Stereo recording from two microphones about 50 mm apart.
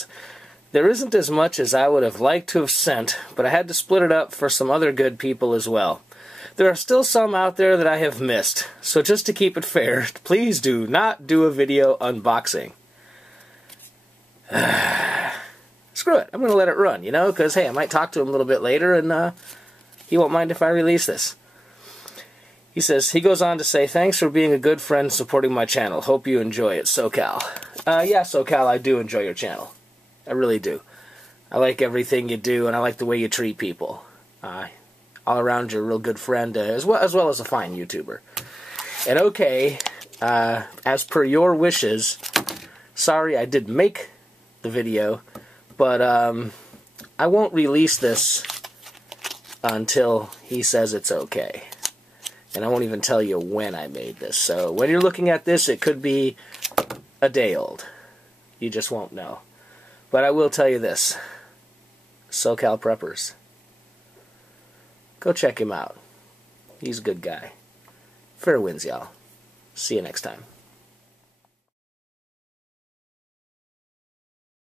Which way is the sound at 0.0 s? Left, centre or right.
Centre.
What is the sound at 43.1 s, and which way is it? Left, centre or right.
Speech, centre.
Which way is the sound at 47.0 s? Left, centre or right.
Centre.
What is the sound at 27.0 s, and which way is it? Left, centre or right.
Speech, centre.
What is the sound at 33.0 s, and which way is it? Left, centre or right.
Speech, left.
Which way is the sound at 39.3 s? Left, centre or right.
Left.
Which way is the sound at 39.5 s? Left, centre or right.
Centre.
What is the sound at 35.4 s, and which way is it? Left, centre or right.
Speech, centre.